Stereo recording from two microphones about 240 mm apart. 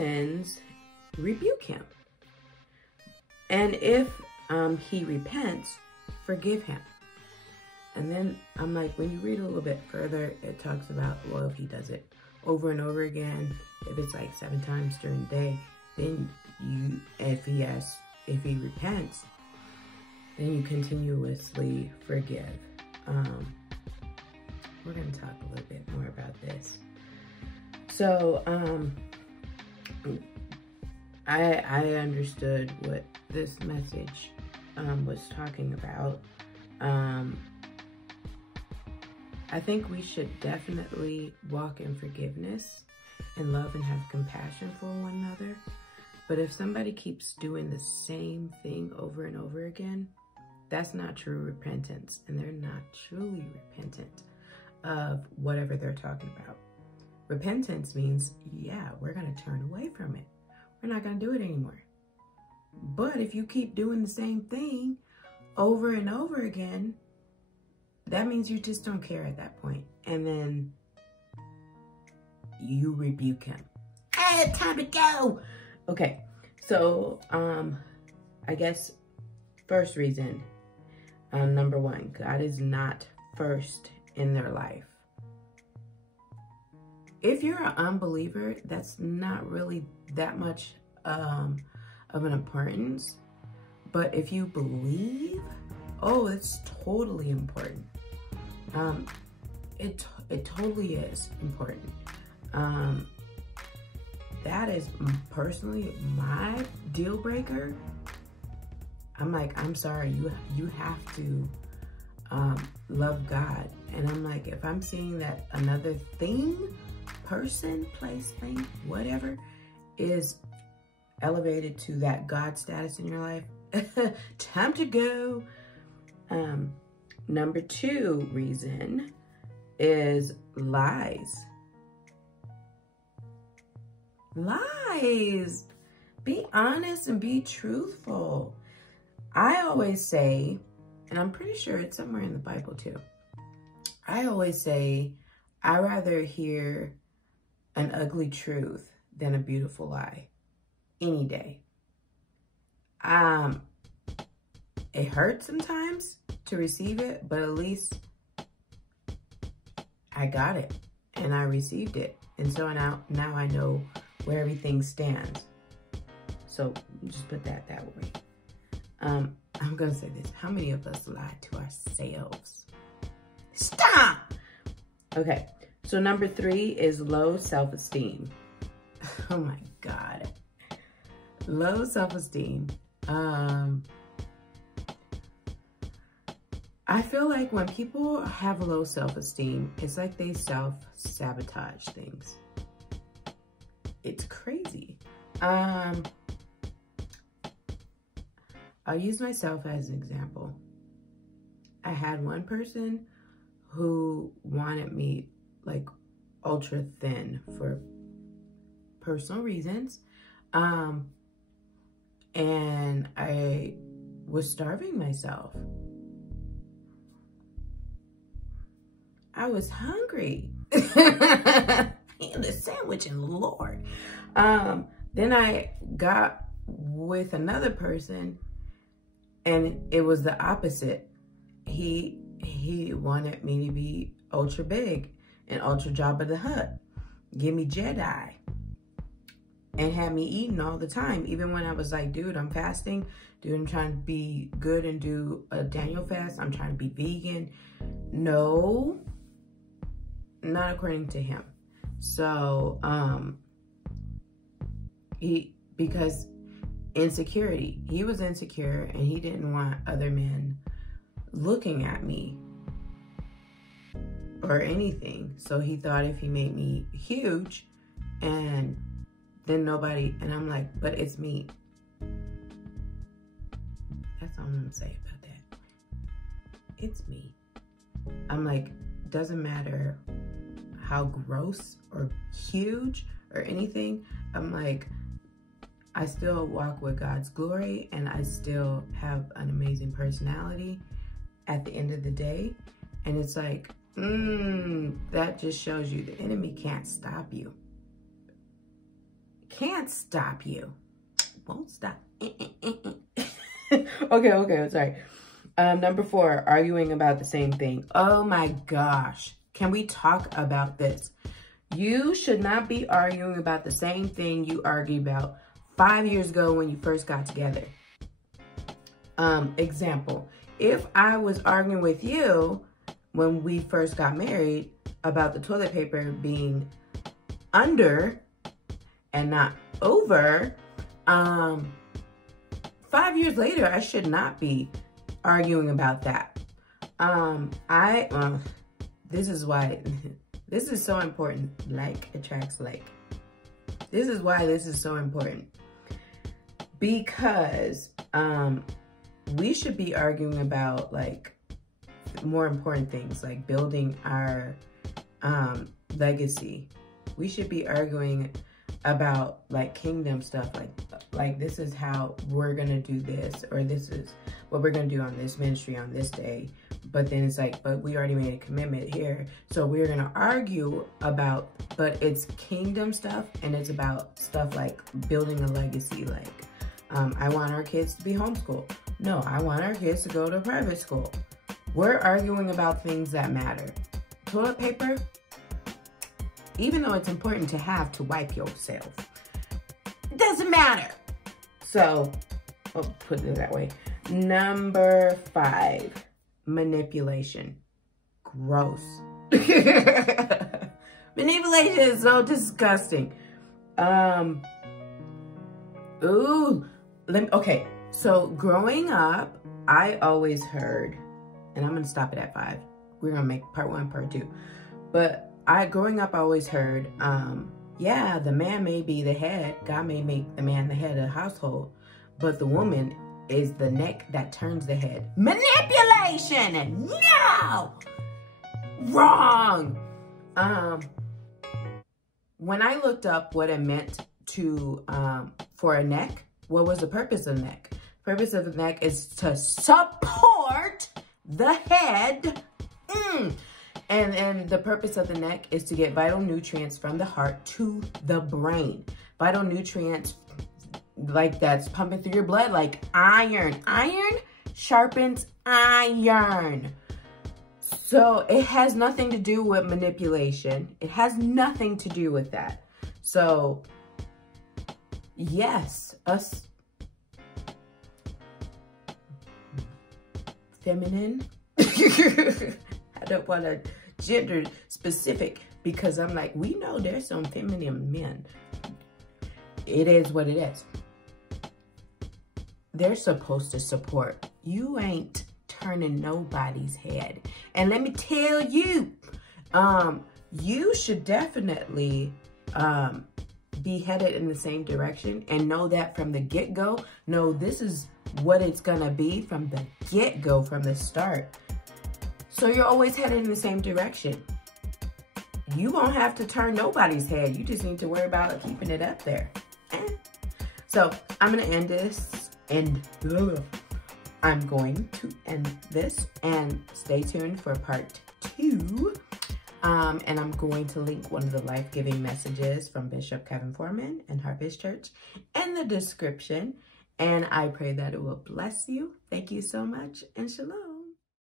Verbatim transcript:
sins, rebuke him. And if um, he repents, forgive him. And then I'm like, when you read a little bit further, it talks about, well, if he does it over and over again, if it's like seven times during the day, then you, if he has, if he repents, then you continuously forgive. Um, we're going to talk a little bit more about this. So, um, I, I understood what this message um, was talking about. Um, I think we should definitely walk in forgiveness and love and have compassion for one another. But if somebody keeps doing the same thing over and over again, that's not true repentance. And they're not truly repentant of whatever they're talking about. Repentance means, yeah, we're going to turn away from it. We're not going to do it anymore. But if you keep doing the same thing over and over again, that means you just don't care at that point. And then you rebuke him. Hey, time to go. Okay, so um, I guess first reason, um, number one, God is not first in their life. If you're an unbeliever, that's not really that much um, of an importance. But if you believe, oh, it's totally important. Um, it, it totally is important. Um, that is personally my deal breaker. I'm like, I'm sorry, you, you have to um, love God. And I'm like, if I'm seeing that another thing, person, place, thing, whatever, is elevated to that God status in your life, time to go. Um, number two reason is lies. Lies. Be honest and be truthful. I always say, and I'm pretty sure it's somewhere in the Bible too, I always say, I'd rather hear an ugly truth than a beautiful lie any day. Um, it hurts sometimes to receive it, but at least I got it and I received it. And so now, now I know where everything stands. So just put that that way. Um, I'm going to say this. How many of us lie to ourselves? Stop! Okay. So number three is low self-esteem. Oh my God. Low self-esteem. Um, I feel like when people have low self-esteem, it's like they self-sabotage things. It's crazy. Um, I'll use myself as an example. I had one person who wanted me like ultra thin for personal reasons. Um, and I was starving myself. I was hungry. And a sandwich and Lord. Um, then I got with another person and it was the opposite. He, he wanted me to be ultra big and ultra Jabba the Hutt. Give me Jedi. And had me eating all the time. Even when I was like, dude, I'm fasting. Dude, I'm trying to be good and do a Daniel fast. I'm trying to be vegan. No. Not according to him. So, um, he, because insecurity, he was insecure and he didn't want other men looking at me or anything. So he thought if he made me huge and then nobody, and I'm like, but it's me. That's all I'm gonna say about that. it's me. I'm like, doesn't matter how gross or huge or anything. I'm like, I still walk with God's glory and I still have an amazing personality at the end of the day. And it's like, mm, that just shows you the enemy can't stop you. Can't stop you. Won't stop. okay, okay, I'm sorry. Um, number four, arguing about the same thing. Oh my gosh. Can we talk about this? You should not be arguing about the same thing you argued about five years ago when you first got together. Um, example, if I was arguing with you when we first got married about the toilet paper being under and not over, um, five years later, I should not be arguing about that. Um, I, um, this is why, this is so important. Like attracts like. This is why this is so important. Because, um, we should be arguing about like more important things, like building our, um, legacy. We should be arguing about like kingdom stuff, like like this is how we're gonna do this, or this is what we're gonna do on this ministry on this day. But then it's like, but we already made a commitment here, so we're gonna argue about, but it's kingdom stuff, and it's about stuff like building a legacy. Like um I want our kids to be homeschooled. No, I want our kids to go to private school. We're arguing about things that matter. Toilet paper, even though it's important to have to wipe yourself, it doesn't matter. So, I'll put it that way. Number five, manipulation. Gross. Manipulation is so disgusting. Um, ooh, let me, okay. So growing up, I always heard, and I'm gonna stop it at five. We're gonna make part one, part two. But I, growing up, I always heard, um, yeah, the man may be the head. God may make the man the head of the household, but the woman is the neck that turns the head. Manipulation! No! Wrong! Um, when I looked up what it meant to, um, for a neck, what was the purpose of the neck? The purpose of the neck is to support the head. Mm. And, and the purpose of the neck is to get vital nutrients from the heart to the brain. Vital nutrients like that's pumping through your blood, like iron. Iron sharpens iron. So it has nothing to do with manipulation. It has nothing to do with that. So yes, us feminine. I don't want to gender specific because I'm like, we know there's some feminine men. It is what it is. They're supposed to support. You ain't turning nobody's head. And let me tell you, um, you should definitely um, be headed in the same direction and know that from the get-go. No, this is what it's gonna be from the get-go, from the start. So you're always headed in the same direction. You won't have to turn nobody's head. You just need to worry about keeping it up there. Eh. So I'm gonna end this and ugh, I'm going to end this and stay tuned for part two. Um, and I'm going to link one of the life-giving messages from Bishop Kevin Foreman and Harvest Church in the description. And I pray that it will bless you. Thank you so much and shalom.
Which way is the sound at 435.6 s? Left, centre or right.
Centre.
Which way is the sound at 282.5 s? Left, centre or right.
Centre.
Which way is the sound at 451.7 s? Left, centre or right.
Centre.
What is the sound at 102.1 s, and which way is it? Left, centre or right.
Music, centre.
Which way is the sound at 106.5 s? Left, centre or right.
Centre.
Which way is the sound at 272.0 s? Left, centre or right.
Centre.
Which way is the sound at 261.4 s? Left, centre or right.
Centre.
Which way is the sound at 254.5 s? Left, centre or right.
Centre.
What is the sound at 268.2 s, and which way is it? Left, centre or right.
Speech, centre.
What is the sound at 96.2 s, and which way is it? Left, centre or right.
Speech, centre.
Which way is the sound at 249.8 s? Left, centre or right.
Centre.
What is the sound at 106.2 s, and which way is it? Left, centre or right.
Speech, centre.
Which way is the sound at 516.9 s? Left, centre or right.
Centre.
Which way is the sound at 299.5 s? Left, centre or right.
Centre.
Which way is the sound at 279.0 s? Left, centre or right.
Centre.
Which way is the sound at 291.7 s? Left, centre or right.
Centre.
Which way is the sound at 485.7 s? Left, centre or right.
Centre.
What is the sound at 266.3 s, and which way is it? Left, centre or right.
Speech, centre.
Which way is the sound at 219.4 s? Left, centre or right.
Centre.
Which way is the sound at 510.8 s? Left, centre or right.
Centre.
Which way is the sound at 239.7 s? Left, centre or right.
Centre.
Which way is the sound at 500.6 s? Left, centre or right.
Centre.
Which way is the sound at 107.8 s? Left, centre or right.
Centre.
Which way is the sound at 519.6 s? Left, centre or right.
Centre.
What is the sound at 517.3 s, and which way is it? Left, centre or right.
Speech, centre.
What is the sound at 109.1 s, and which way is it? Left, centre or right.
Speech, centre.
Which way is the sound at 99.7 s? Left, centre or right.
Centre.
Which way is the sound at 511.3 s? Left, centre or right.
Centre.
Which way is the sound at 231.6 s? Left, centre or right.
Centre.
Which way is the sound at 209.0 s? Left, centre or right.
Centre.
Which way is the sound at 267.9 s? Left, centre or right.
Centre.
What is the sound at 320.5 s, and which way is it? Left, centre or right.
Speech, centre.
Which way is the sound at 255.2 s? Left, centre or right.
Centre.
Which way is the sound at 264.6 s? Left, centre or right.
Centre.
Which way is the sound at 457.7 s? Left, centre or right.
Centre.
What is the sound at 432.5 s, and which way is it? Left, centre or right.
Speech, centre.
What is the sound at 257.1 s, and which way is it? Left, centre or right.
Speech, centre.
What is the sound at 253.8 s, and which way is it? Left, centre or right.
Music, centre.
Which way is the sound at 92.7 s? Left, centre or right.
Centre.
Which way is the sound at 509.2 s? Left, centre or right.
Centre.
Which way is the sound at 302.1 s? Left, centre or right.
Centre.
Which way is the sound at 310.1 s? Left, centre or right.
Centre.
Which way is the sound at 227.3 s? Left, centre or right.
Centre.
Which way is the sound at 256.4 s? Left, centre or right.
Centre.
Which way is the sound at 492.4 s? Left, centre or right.
Centre.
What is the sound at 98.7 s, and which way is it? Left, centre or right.
Music, centre.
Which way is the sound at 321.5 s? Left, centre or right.
Centre.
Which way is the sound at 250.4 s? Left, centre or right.
Centre.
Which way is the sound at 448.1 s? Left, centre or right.
Centre.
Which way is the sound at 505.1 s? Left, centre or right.
Centre.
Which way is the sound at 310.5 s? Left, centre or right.
Centre.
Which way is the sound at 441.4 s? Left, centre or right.
Centre.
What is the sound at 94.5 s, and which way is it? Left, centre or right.
Speech, centre.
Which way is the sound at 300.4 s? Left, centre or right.
Centre.